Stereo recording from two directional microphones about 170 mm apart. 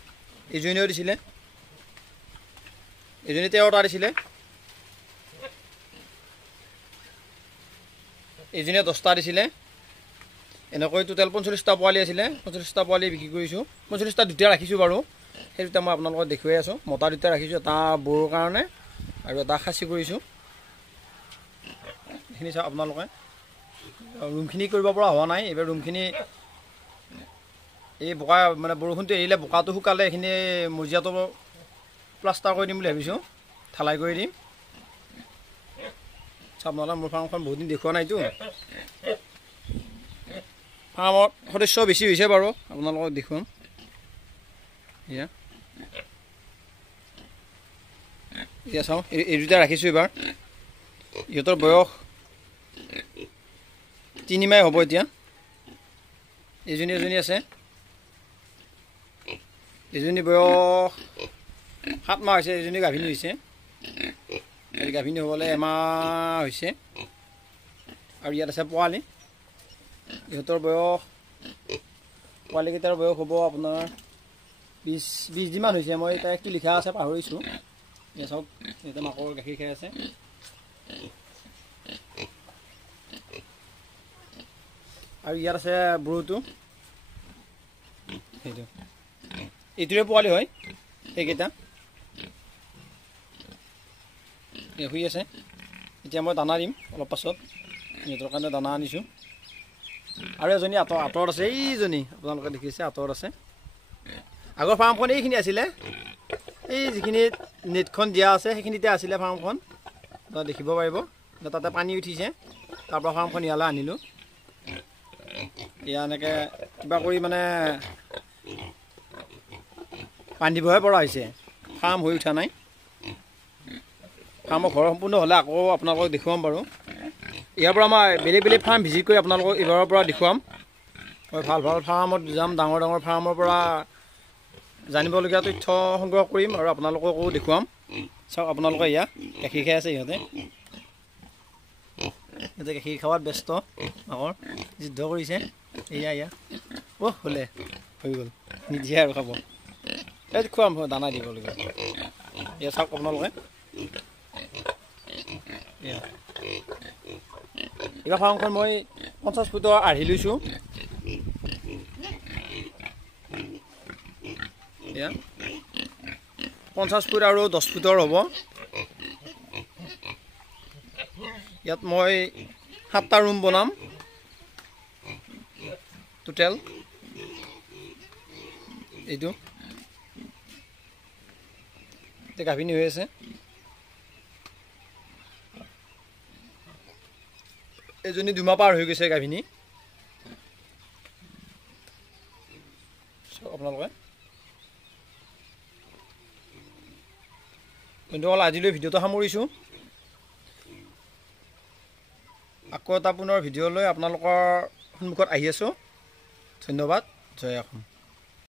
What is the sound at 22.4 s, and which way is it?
Speech, 5° right (ahead or behind).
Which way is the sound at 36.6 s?
5° left (ahead or behind).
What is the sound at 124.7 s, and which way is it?
A man's voice, 5° left (ahead or behind).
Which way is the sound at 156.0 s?
20° left (ahead or behind).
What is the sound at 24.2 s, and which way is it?
A man's voice, 5° right (ahead or behind).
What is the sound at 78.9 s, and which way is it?
Speech, 45° right (ahead or behind).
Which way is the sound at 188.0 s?
5° right (ahead or behind).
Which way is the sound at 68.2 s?
Centre (ahead or behind).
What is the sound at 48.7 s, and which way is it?
Speech, 5° left (ahead or behind).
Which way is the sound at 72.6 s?
15° right (ahead or behind).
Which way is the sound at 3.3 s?
Centre (ahead or behind).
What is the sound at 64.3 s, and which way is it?
Pig, 10° left (ahead or behind).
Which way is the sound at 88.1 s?
5° right (ahead or behind).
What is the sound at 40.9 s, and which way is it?
A man's voice, centre (ahead or behind).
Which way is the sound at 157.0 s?
15° right (ahead or behind).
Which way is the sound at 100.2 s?
5° right (ahead or behind).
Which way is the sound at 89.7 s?
Centre (ahead or behind).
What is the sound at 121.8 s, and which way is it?
A man's voice, 5° left (ahead or behind).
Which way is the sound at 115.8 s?
5° left (ahead or behind).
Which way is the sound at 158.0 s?
15° right (ahead or behind).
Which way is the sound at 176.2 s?
5° right (ahead or behind).